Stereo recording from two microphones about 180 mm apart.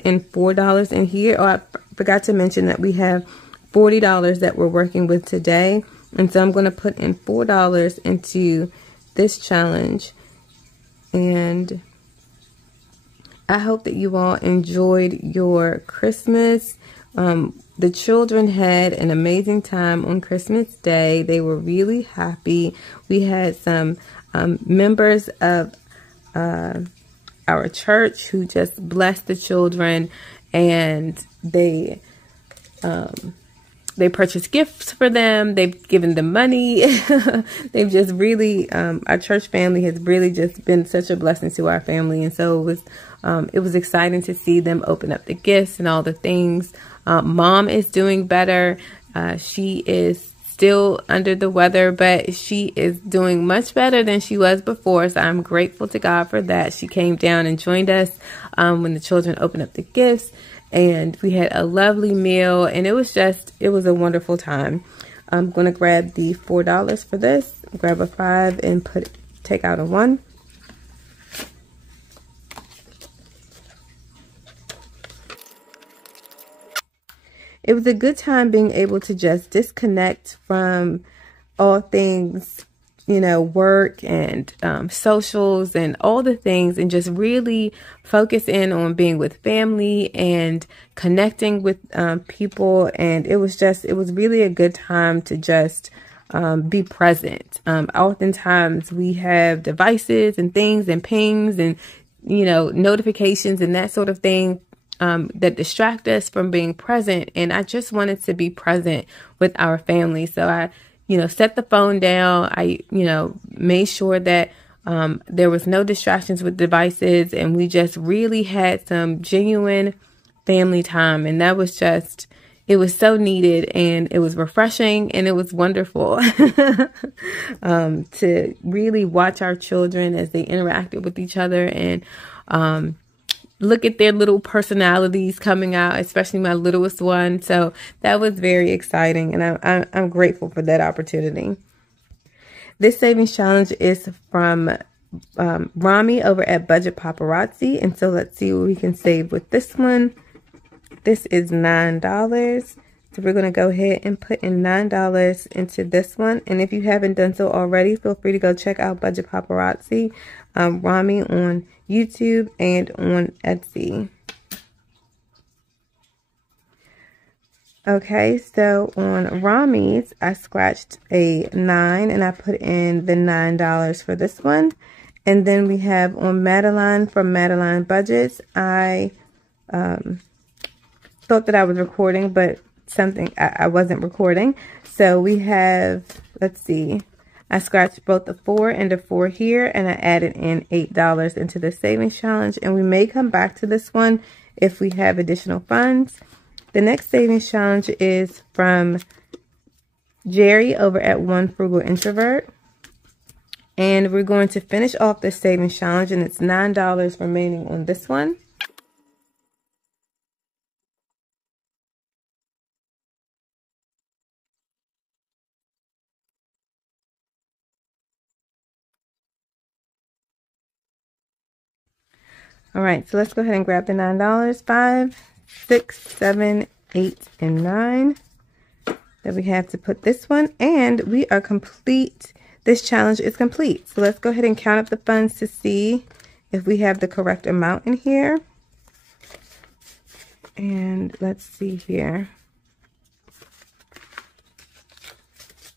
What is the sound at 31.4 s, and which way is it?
Speech, 20° right (ahead or behind).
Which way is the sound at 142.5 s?
10° left (ahead or behind).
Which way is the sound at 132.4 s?
5° right (ahead or behind).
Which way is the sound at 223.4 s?
Centre (ahead or behind).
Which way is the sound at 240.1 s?
5° right (ahead or behind).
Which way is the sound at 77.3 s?
20° right (ahead or behind).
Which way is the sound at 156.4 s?
10° left (ahead or behind).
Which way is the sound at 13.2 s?
25° left (ahead or behind).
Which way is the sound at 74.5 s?
Centre (ahead or behind).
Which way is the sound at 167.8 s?
15° right (ahead or behind).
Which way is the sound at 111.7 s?
5° left (ahead or behind).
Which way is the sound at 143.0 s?
25° left (ahead or behind).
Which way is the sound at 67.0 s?
25° right (ahead or behind).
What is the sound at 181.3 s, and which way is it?
Speech, 10° right (ahead or behind).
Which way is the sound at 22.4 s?
25° left (ahead or behind).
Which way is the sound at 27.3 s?
Centre (ahead or behind).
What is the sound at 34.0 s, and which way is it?
Speech, 5° right (ahead or behind).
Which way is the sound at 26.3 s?
15° left (ahead or behind).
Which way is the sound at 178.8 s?
15° right (ahead or behind).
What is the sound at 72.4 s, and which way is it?
Music, 5° right (ahead or behind).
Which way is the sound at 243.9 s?
10° right (ahead or behind).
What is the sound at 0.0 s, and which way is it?
Speech, 30° left (ahead or behind).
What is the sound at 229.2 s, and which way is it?
Speech, centre (ahead or behind).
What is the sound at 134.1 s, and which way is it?
Speech, centre (ahead or behind).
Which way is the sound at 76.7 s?
Centre (ahead or behind).